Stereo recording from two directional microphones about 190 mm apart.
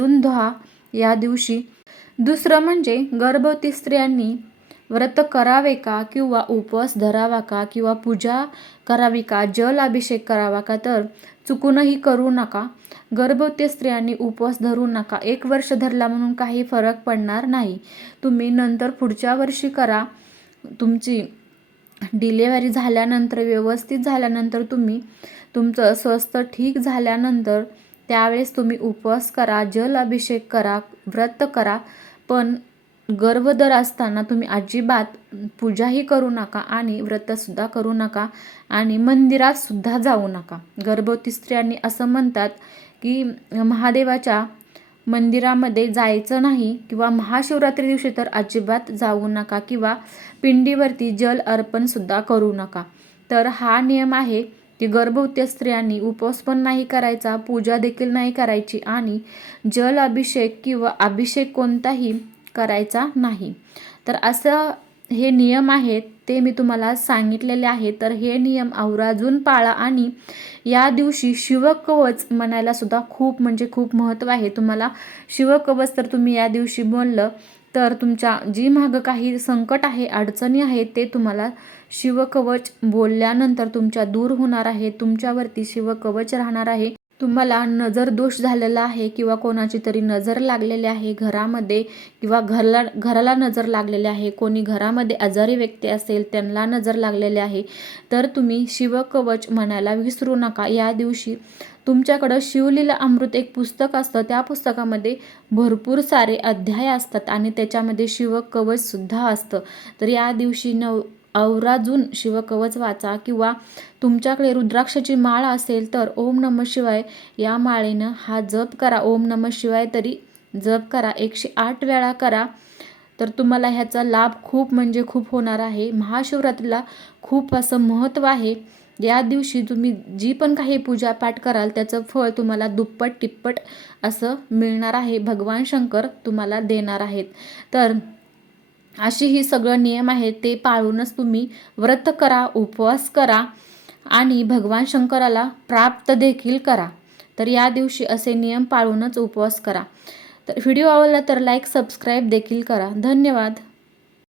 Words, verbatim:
धुंधुहा या दिवशी. दुसरं म्हणजे गर्भवती स्त्रियांनी व्रत करावे का किंवा उपवास धरावा का किंवा पूजा करावी का, जल अभिषेक करावा का, तर चुकूनही करू नका. गर्भवती स्त्रियांनी उपवास धरू नका. एक वर्ष धरला म्हणून काही फरक पडणार नाही. तुम्ही नंतर पुढच्या वर्षी करा. तुमची डिलेवरी झाल्यानंतर, व्यवस्थित झाल्यानंतर, तुम्ही तुमचं स्वास्थ्य ठीक झाल्यानंतर त्यावेळेस तुम्ही उपवास करा, जल अभिषेक करा, व्रत करा. पण गर्भधर असताना तुम्ही अजिबात पूजाही करू नका आणि व्रतसुद्धा करू नका आणि मंदिरात सुद्धा जाऊ नका. गर्भवती स्त्रियांनी असं म्हणतात की महादेवाच्या मंदिरामध्ये जायचं नाही किंवा महाशिवरात्री दिवशी तर अजिबात जाऊ नका किंवा पिंडीवरती जल अर्पणसुद्धा करू नका. तर हा नियम आहे की गर्भवती स्त्रियांनी उपवास पण नाही करायचा, पूजा देखील नाही करायची आणि जल अभिषेक किंवा अभिषेक कोणताही करायचा नाही. तर असं हे नियम आहेत ते मी तुम्हाला सांगितलेले आहे. तर हे नियम आवर्जून पाळा आणि या दिवशी शिवकवच म्हणायला सुद्धा खूप म्हणजे खूप महत्त्व आहे. तुम्हाला शिवकवच तर तुम्ही या दिवशी बोललं तर तुमच्या जी मागं काही संकट आहे, अडचणी आहेत, ते तुम्हाला शिवकवच बोलल्यानंतर तुमच्या दूर होणार आहे. तुमच्यावरती शिवकवच राहणार आहे. तुम्हाला नजर दोष झालेला आहे किंवा कोणाची तरी नजर लागलेली आहे घरामध्ये किंवा घराला घराला नजर लागलेली आहे, कोणी घरामध्ये आजारी व्यक्ती असेल त्यांना नजर लागलेली आहे, तर तुम्ही शिवकवच म्हणायला विसरू नका. या दिवशी तुमच्याकडं शिवलीला अमृत एक पुस्तक असतं. त्या पुस्तकामध्ये भरपूर सारे अध्याय असतात आणि त्याच्यामध्ये शिवकवचसुद्धा असतं. तर या दिवशी नव आवर्जून शिवकवच वाचा किंवा तुमच्याकडे रुद्राक्षाची माळ असेल तर ओम नमः शिवाय या माळेनं हा जप करा. ओम नमः शिवाय तरी जप करा, एकशे आठ वेळा करा. तर तुम्हाला ह्याचा लाभ खूप म्हणजे खूप होणार आहे. महाशिवरात्रीला खूप असं महत्त्व आहे. या दिवशी तुम्ही जी पण काही पूजापाठ कराल त्याचं फळ तुम्हाला दुप्पट तिप्पट असं मिळणार आहे. भगवान शंकर तुम्हाला देणार आहेत. तर अशी ही सगळं नियम आहेत ते पाळूनच तुम्ही व्रत करा, उपवास करा आणि भगवान शंकराला प्राप्त देखील करा. तर या दिवशी असे नियम पाळूनच उपवास करा. तर व्हिडिओ आवडला तर लाईक, सबस्क्राईब देखील करा. धन्यवाद.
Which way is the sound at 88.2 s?
15° right (ahead or behind).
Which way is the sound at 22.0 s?
20° right (ahead or behind).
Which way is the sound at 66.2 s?
15° right (ahead or behind).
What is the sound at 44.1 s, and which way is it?
A woman's voice, 15° right (ahead or behind).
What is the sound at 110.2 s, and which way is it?
A woman's voice, 25° right (ahead or behind).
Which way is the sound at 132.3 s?
20° right (ahead or behind).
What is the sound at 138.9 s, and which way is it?
A woman's voice, 20° right (ahead or behind).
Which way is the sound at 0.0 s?
15° right (ahead or behind).